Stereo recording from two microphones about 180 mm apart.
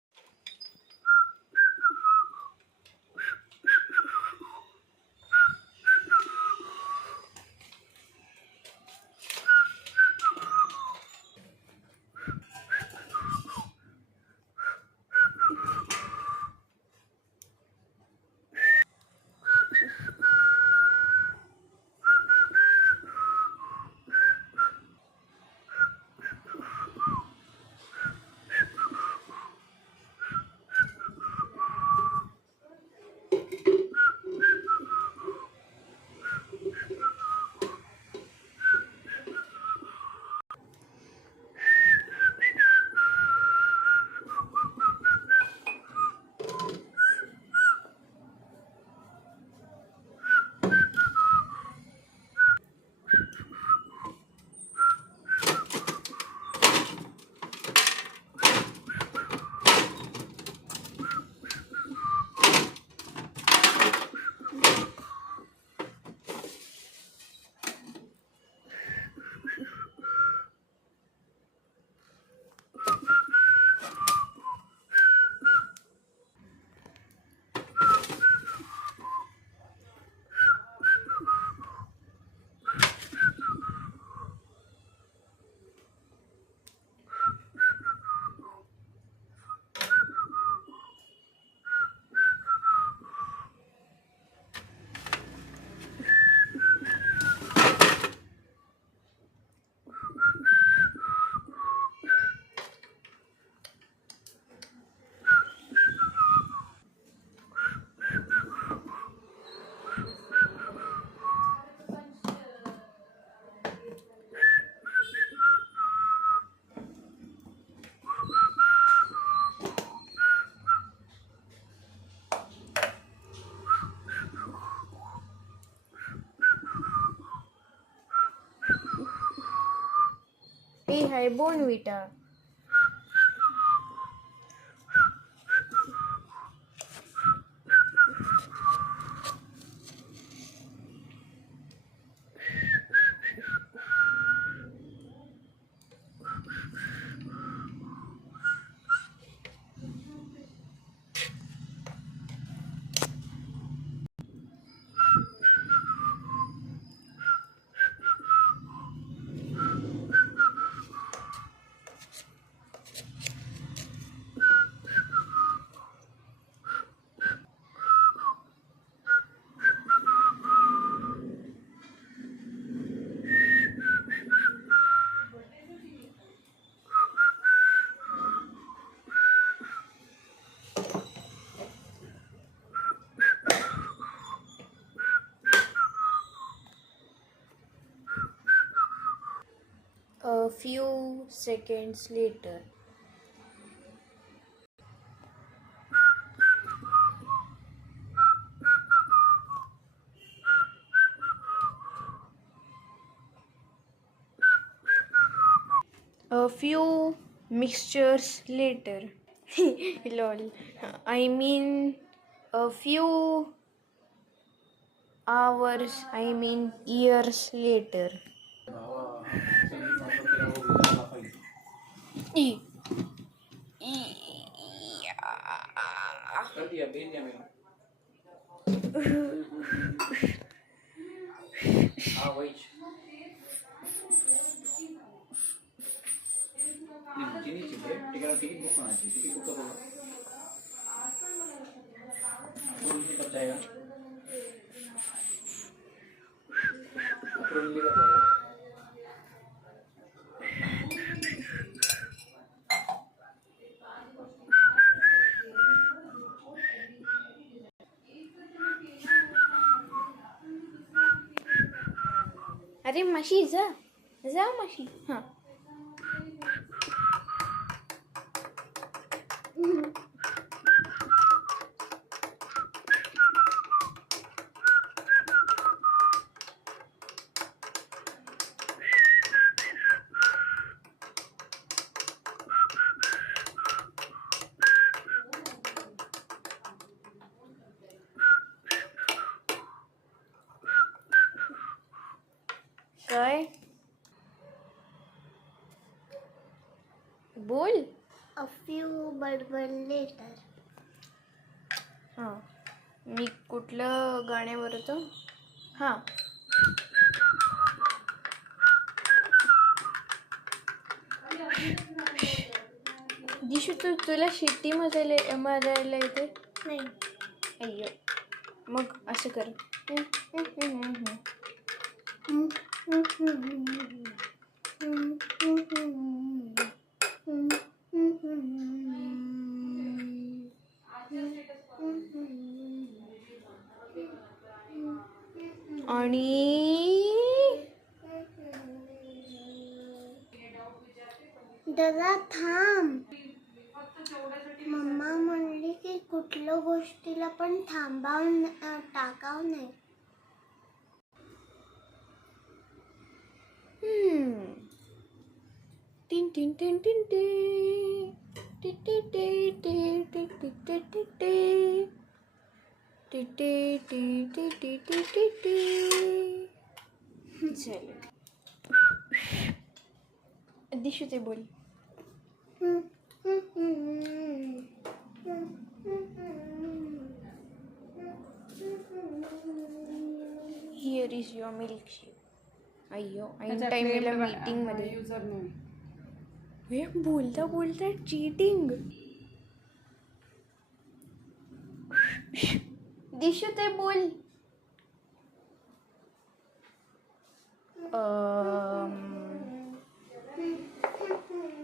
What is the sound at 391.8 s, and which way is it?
Whistling, centre (ahead or behind).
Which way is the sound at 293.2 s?
5° right (ahead or behind).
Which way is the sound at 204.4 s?
15° right (ahead or behind).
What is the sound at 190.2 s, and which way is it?
Speech, 15° right (ahead or behind).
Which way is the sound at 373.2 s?
25° left (ahead or behind).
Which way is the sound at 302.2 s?
10° right (ahead or behind).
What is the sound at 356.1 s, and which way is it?
Child singing, centre (ahead or behind).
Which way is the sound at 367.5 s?
Centre (ahead or behind).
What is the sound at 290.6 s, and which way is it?
Whistling, 5° right (ahead or behind).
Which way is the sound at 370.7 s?
5° right (ahead or behind).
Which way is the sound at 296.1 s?
5° left (ahead or behind).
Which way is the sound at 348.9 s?
10° left (ahead or behind).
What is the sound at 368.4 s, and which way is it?
Whistling, 5° right (ahead or behind).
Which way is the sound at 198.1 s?
20° right (ahead or behind).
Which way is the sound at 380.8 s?
Centre (ahead or behind).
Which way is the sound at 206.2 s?
5° right (ahead or behind).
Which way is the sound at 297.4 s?
Centre (ahead or behind).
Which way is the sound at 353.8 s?
Centre (ahead or behind).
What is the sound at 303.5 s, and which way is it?
Speech, centre (ahead or behind).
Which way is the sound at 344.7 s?
10° left (ahead or behind).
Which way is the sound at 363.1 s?
20° right (ahead or behind).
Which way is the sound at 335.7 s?
5° right (ahead or behind).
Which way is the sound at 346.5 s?
10° left (ahead or behind).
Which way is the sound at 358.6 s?
25° right (ahead or behind).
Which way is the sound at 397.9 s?
Centre (ahead or behind).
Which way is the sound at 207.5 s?
Centre (ahead or behind).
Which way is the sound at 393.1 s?
5° right (ahead or behind).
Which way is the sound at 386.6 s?
Centre (ahead or behind).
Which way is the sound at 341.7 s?
10° left (ahead or behind).